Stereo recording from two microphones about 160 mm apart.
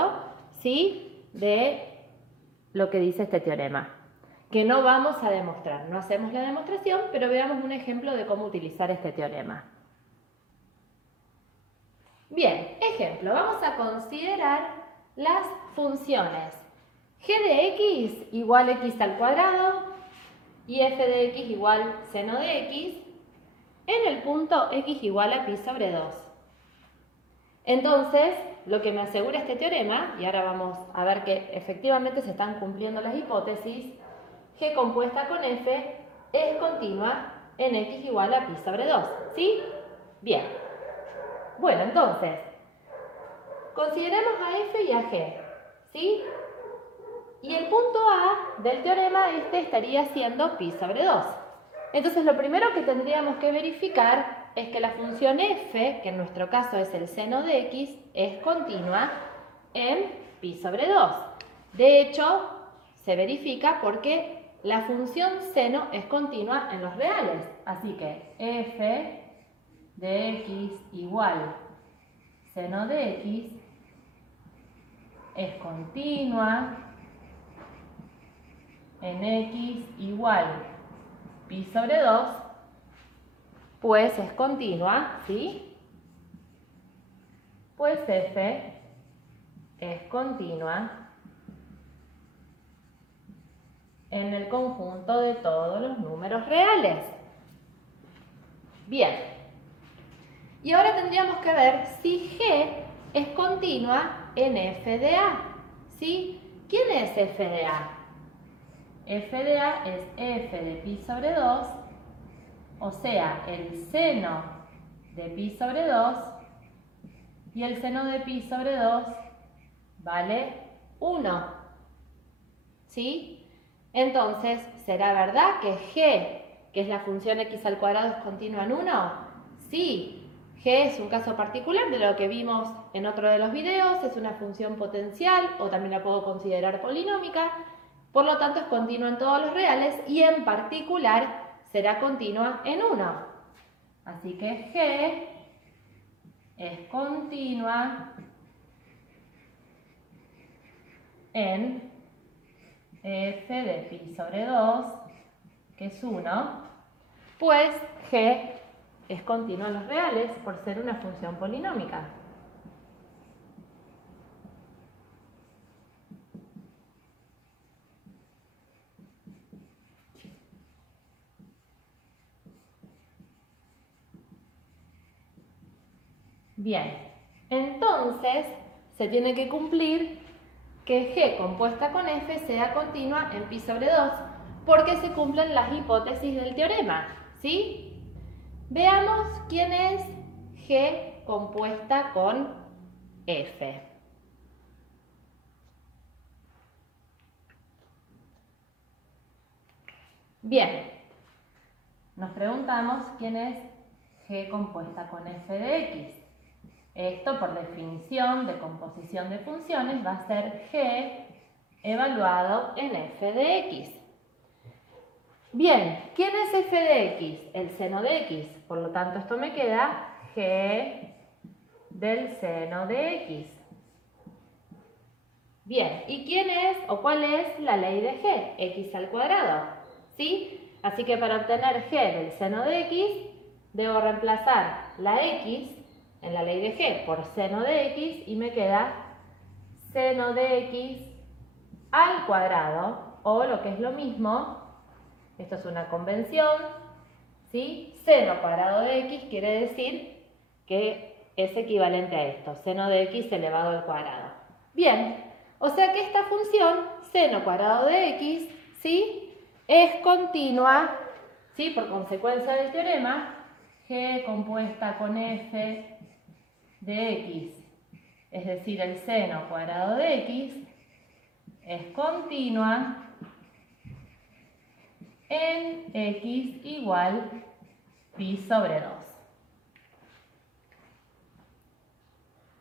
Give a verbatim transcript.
¿sí?, de lo que dice este teorema, que no vamos a demostrar. No hacemos la demostración, pero veamos un ejemplo de cómo utilizar este teorema. Bien, ejemplo, vamos a considerar las funciones g de x igual x al cuadrado y f de x igual seno de x en el punto x igual a pi sobre dos. Entonces, lo que me asegura este teorema, y ahora vamos a ver que efectivamente se están cumpliendo las hipótesis, g compuesta con f es continua en x igual a pi sobre dos. ¿Sí? Bien. Bueno, entonces, consideremos a f y a g. ¿Sí? Y el punto A del teorema este estaría siendo pi sobre dos. Entonces, lo primero que tendríamos que verificar es que la función f, que en nuestro caso es el seno de x, es continua en pi sobre dos. De hecho, se verifica porque la función seno es continua en los reales. Así que f de x igual seno de x es continua en x igual pi sobre dos, pues es continua, ¿sí? Pues f es continua en el conjunto de todos los números reales. Bien. Y ahora tendríamos que ver si g es continua en f de a, ¿sí? ¿Quién es f de a? f de a es f de pi sobre dos, o sea, el seno de pi sobre dos, y el seno de pi sobre dos vale uno. ¿Sí? Entonces, ¿será verdad que g, que es la función x al cuadrado, es continua en uno? Sí. G es un caso particular de lo que vimos en otro de los videos, es una función potencial, o también la puedo considerar polinómica, por lo tanto es continua en todos los reales y en particular será continua en uno. Así que g es continua en f de pi sobre dos, que es uno, pues g es continua en los reales por ser una función polinómica. Bien, entonces se tiene que cumplir que g compuesta con f sea continua en pi sobre dos, porque se cumplen las hipótesis del teorema, ¿sí? Veamos quién es g compuesta con f. Bien, nos preguntamos quién es g compuesta con f de x. Esto, por definición de composición de funciones, va a ser g evaluado en f de x. Bien, ¿quién es f de x? El seno de x. Por lo tanto, esto me queda g del seno de x. Bien, ¿y quién es o cuál es la ley de g? X al cuadrado. ¿Sí? Así que para obtener g del seno de x, debo reemplazar la x en la ley de g por seno de x y me queda seno de x al cuadrado, o lo que es lo mismo, esto es una convención, ¿sí? Seno cuadrado de x quiere decir que es equivalente a esto, seno de x elevado al cuadrado. Bien, o sea que esta función, seno cuadrado de x, ¿sí?, es continua, ¿sí?, por consecuencia del teorema, g compuesta con f de x, es decir, el seno cuadrado de x, es continua en x igual pi sobre dos.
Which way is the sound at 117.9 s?
20° right (ahead or behind).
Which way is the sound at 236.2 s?
50° left (ahead or behind).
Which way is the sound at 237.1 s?
25° left (ahead or behind).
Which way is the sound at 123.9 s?
60° right (ahead or behind).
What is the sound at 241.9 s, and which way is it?
A woman's voice, 20° left (ahead or behind).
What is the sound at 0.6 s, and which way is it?
A woman's voice, 50° right (ahead or behind).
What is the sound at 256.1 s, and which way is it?
A woman's voice, 55° left (ahead or behind).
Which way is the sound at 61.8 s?
60° right (ahead or behind).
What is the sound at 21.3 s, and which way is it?
A woman's voice, 60° left (ahead or behind).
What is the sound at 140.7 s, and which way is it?
A woman's voice, 55° right (ahead or behind).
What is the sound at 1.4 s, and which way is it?
A woman's voice, 35° right (ahead or behind).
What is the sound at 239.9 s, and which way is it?
A woman's voice, 20° left (ahead or behind).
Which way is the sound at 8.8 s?
35° right (ahead or behind).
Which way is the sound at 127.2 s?
50° right (ahead or behind).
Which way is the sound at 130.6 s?
60° right (ahead or behind).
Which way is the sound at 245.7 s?
25° left (ahead or behind).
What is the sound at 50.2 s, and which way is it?
A woman's voice, 50° left (ahead or behind).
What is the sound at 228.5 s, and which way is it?
A woman's voice, 50° left (ahead or behind).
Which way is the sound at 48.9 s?
20° left (ahead or behind).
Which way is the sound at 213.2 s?
55° right (ahead or behind).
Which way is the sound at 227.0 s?
25° left (ahead or behind).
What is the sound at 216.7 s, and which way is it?
A woman's voice, 60° left (ahead or behind).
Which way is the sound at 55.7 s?
55° right (ahead or behind).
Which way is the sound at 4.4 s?
35° right (ahead or behind).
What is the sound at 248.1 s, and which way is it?
A woman's voice, 40° left (ahead or behind).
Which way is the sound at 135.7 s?
55° right (ahead or behind).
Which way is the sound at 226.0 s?
60° left (ahead or behind).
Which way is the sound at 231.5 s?
20° left (ahead or behind).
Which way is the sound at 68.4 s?
25° right (ahead or behind).